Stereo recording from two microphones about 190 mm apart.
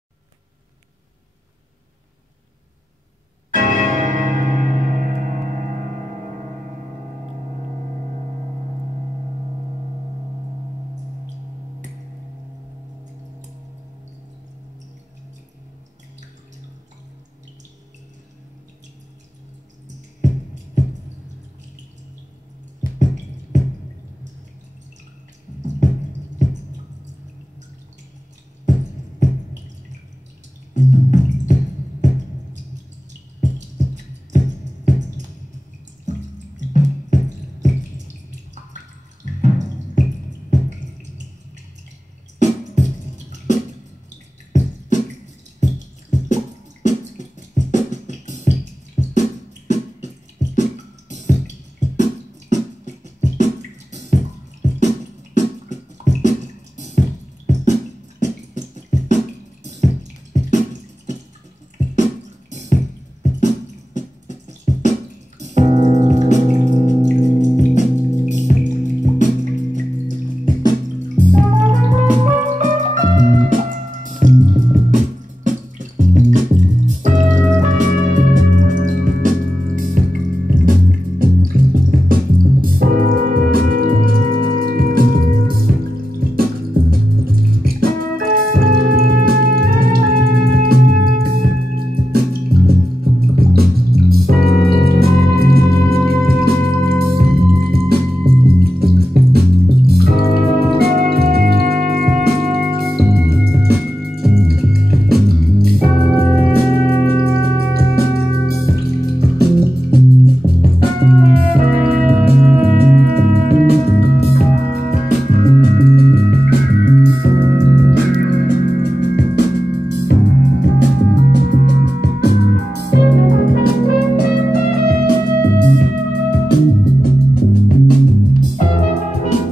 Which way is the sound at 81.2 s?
50° right (ahead or behind).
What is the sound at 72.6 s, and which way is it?
Music, 40° right (ahead or behind).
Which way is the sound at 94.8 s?
55° right (ahead or behind).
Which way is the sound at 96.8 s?
55° right (ahead or behind).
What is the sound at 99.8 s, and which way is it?
Music, 55° right (ahead or behind).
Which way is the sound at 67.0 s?
40° right (ahead or behind).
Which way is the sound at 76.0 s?
40° right (ahead or behind).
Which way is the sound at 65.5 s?
40° right (ahead or behind).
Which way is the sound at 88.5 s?
50° right (ahead or behind).